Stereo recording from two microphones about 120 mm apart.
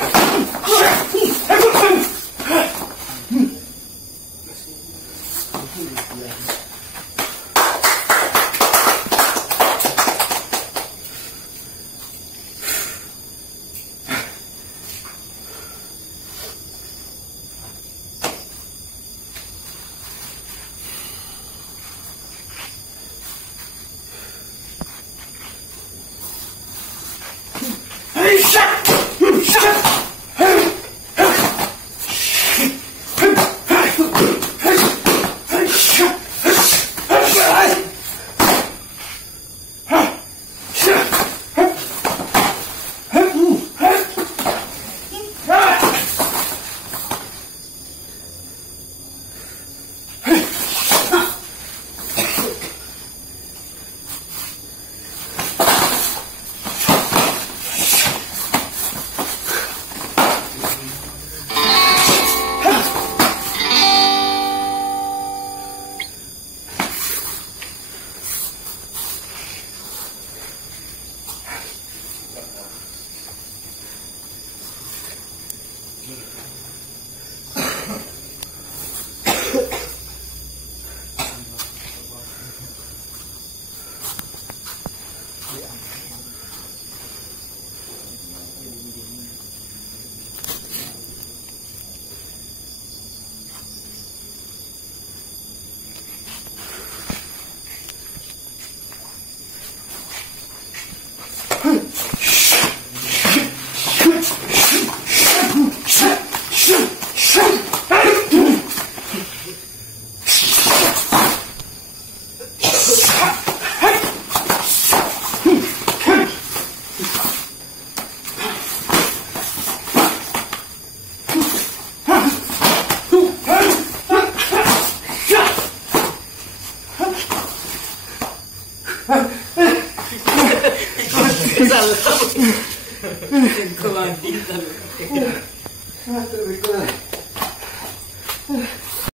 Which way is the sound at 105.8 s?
Centre (ahead or behind).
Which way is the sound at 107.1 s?
25° left (ahead or behind).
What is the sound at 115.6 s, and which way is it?
Hoot, centre (ahead or behind).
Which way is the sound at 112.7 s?
Centre (ahead or behind).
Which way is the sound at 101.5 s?
Centre (ahead or behind).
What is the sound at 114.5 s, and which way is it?
Shuffle, 15° right (ahead or behind).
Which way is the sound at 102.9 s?
Centre (ahead or behind).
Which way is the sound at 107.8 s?
5° left (ahead or behind).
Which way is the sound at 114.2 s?
Centre (ahead or behind).